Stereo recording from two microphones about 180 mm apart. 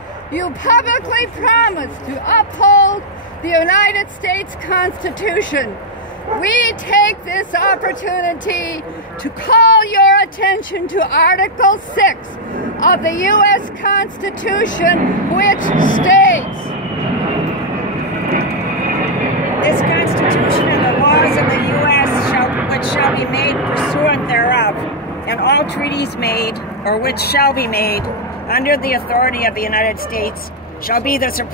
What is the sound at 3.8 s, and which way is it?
Speech, 90° left.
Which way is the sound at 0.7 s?
45° left (ahead or behind).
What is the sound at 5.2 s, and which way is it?
Speech, 90° left.